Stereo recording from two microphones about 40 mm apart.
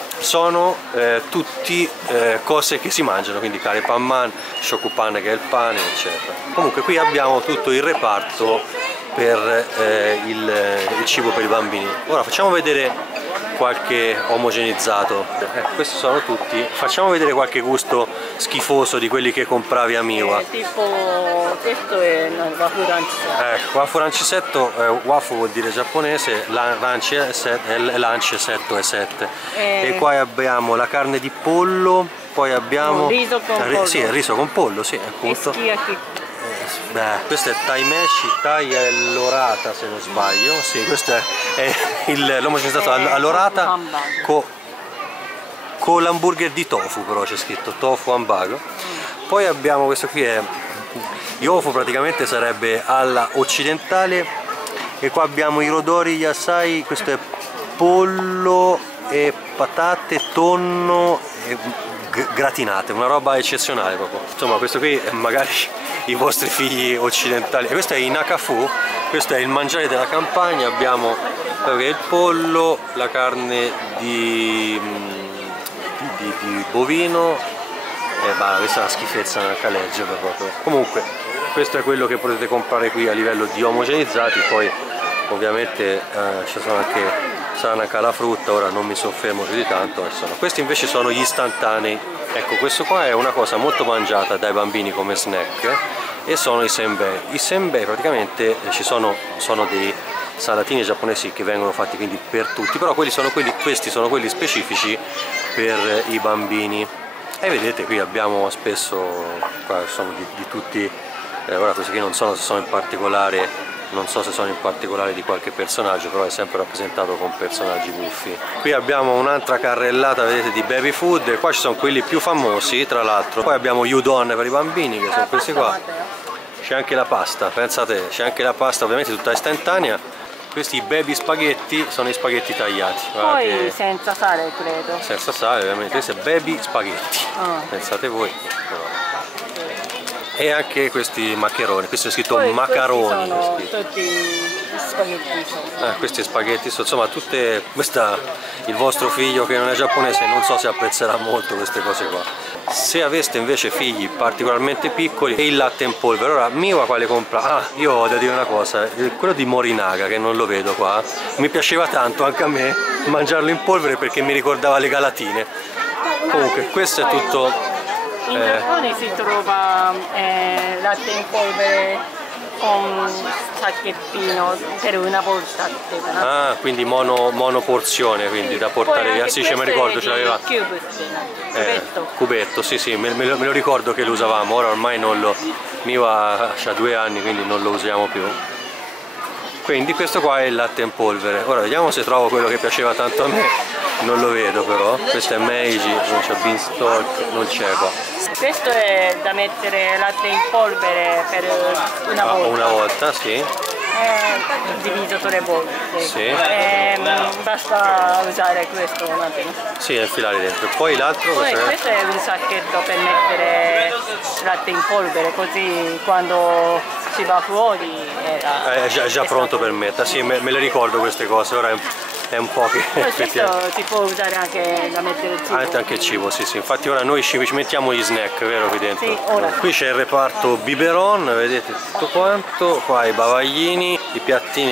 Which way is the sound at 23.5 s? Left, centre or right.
Centre.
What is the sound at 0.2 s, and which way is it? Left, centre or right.
Speech, centre.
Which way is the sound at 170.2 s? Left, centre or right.
Left.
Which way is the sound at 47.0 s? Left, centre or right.
Centre.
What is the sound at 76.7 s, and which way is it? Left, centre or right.
Speech, centre.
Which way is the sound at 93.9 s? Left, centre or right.
Centre.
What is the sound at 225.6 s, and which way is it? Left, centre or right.
Speech, centre.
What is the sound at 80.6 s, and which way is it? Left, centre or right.
Speech, centre.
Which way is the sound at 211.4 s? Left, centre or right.
Centre.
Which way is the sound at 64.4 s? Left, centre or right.
Centre.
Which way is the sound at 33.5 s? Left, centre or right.
Centre.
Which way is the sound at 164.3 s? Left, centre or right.
Centre.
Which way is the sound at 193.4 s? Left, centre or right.
Centre.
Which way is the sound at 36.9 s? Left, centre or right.
Centre.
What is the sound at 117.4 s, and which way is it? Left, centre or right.
Speech, centre.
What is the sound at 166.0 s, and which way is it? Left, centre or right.
Chatter, right.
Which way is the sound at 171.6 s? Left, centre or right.
Centre.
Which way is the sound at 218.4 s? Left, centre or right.
Centre.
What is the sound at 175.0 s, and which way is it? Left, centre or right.
Speech, centre.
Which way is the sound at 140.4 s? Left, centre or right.
Centre.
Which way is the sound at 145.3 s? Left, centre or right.
Centre.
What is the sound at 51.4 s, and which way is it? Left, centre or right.
Speech, centre.